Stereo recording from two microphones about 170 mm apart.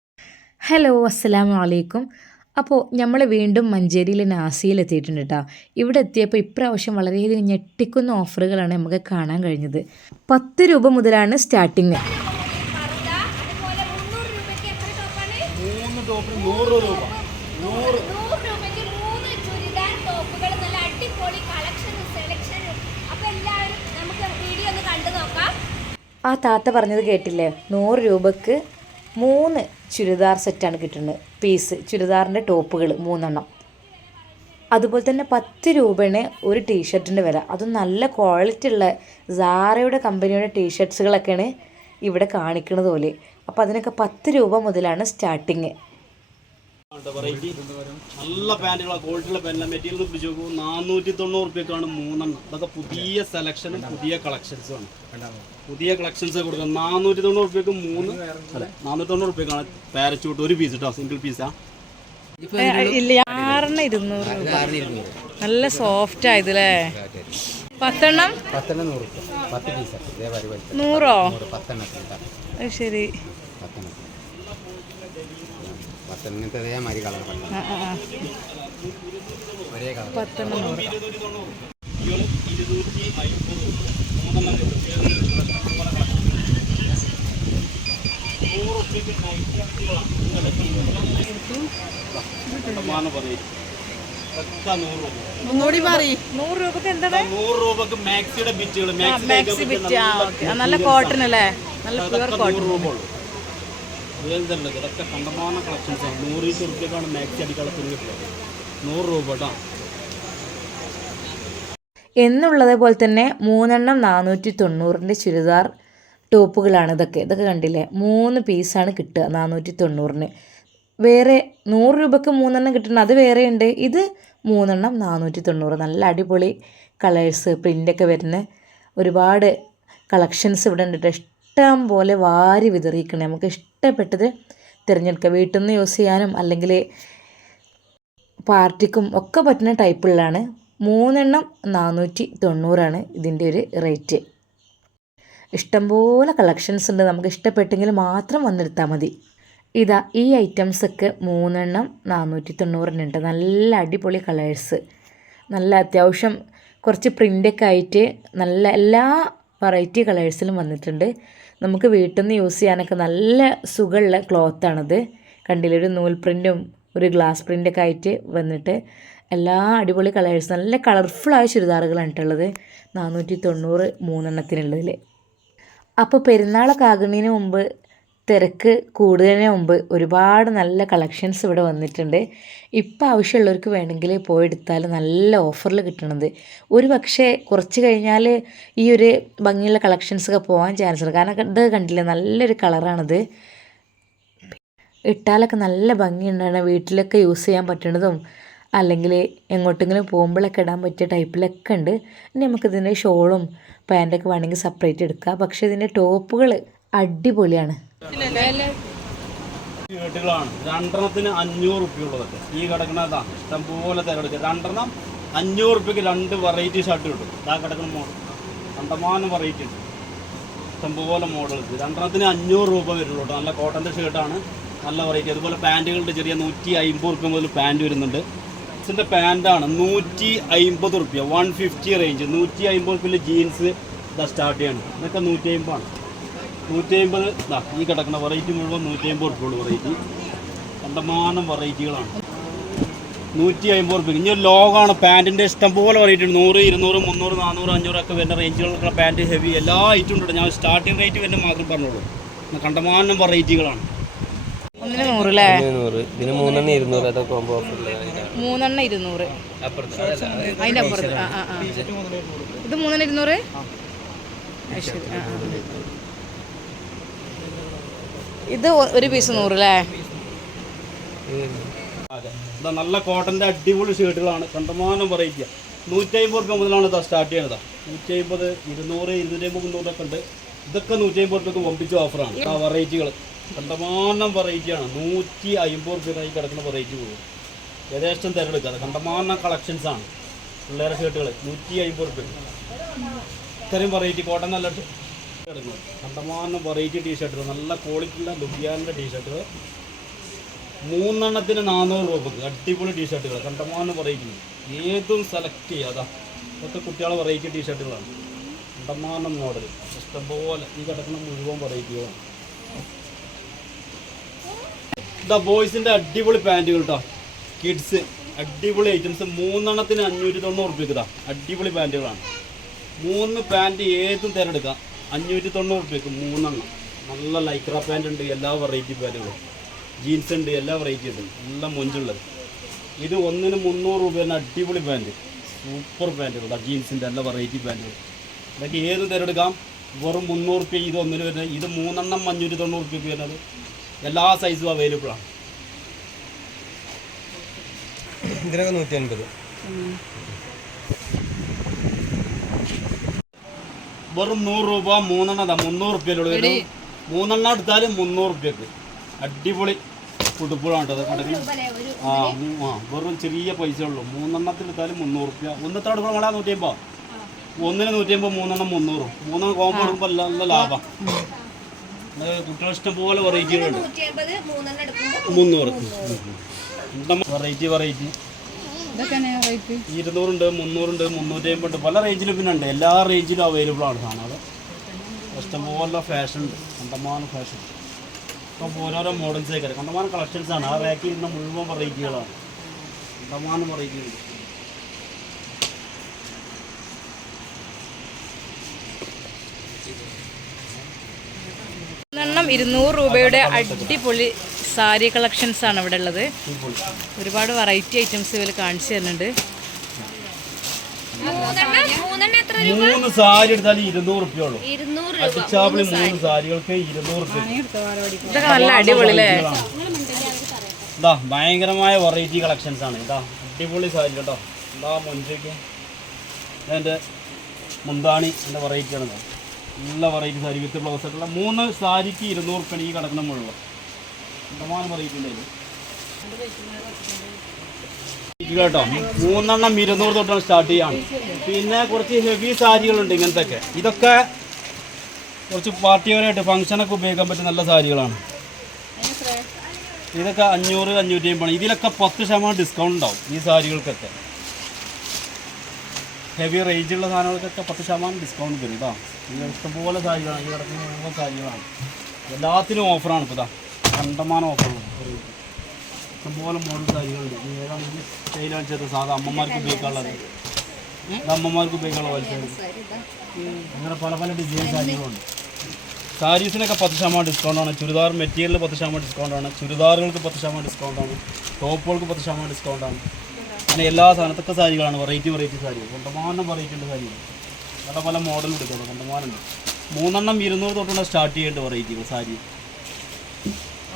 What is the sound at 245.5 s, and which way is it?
Speech, 65° left (ahead or behind).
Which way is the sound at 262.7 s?
5° left (ahead or behind).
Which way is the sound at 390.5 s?
5° right (ahead or behind).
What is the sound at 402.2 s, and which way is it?
Speech, 5° right (ahead or behind).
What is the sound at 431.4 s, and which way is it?
Speech, 5° right (ahead or behind).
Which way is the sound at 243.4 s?
15° right (ahead or behind).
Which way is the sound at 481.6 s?
5° right (ahead or behind).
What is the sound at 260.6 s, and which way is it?
Speech, 5° right (ahead or behind).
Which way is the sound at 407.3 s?
5° right (ahead or behind).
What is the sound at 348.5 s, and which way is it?
Speech, 55° left (ahead or behind).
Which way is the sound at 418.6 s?
10° left (ahead or behind).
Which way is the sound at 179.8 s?
90° right.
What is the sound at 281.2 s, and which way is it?
Speech, 50° right (ahead or behind).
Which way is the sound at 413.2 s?
5° left (ahead or behind).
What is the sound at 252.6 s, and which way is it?
Speech, 80° left.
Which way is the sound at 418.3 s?
Centre (ahead or behind).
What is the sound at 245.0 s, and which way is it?
Speech, 35° left (ahead or behind).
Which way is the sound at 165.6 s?
Centre (ahead or behind).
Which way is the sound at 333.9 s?
5° right (ahead or behind).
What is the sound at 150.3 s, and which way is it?
Speech, 10° right (ahead or behind).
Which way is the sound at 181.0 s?
5° left (ahead or behind).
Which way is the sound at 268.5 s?
10° left (ahead or behind).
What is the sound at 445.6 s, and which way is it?
Speech, centre (ahead or behind).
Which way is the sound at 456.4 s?
15° right (ahead or behind).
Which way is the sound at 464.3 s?
10° left (ahead or behind).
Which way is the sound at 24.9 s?
5° right (ahead or behind).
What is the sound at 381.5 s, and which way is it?
Speech, 10° right (ahead or behind).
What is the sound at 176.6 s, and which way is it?
A woman's voice, 10° left (ahead or behind).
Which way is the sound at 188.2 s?
5° left (ahead or behind).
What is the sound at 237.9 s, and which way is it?
Speech, 5° right (ahead or behind).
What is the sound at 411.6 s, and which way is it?
A woman's voice, 30° left (ahead or behind).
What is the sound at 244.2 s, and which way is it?
Speech, centre (ahead or behind).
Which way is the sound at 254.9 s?
5° left (ahead or behind).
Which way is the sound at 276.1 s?
15° left (ahead or behind).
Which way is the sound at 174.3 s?
85° right.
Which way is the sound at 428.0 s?
15° left (ahead or behind).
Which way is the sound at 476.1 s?
Centre (ahead or behind).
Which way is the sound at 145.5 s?
15° right (ahead or behind).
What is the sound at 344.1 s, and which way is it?
Speech, 5° left (ahead or behind).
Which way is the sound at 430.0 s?
5° left (ahead or behind).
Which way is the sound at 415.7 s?
20° left (ahead or behind).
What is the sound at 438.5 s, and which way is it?
Speech, 15° right (ahead or behind).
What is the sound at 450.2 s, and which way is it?
A man's voice, 10° left (ahead or behind).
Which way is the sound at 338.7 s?
5° left (ahead or behind).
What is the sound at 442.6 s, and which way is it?
Speech, 5° right (ahead or behind).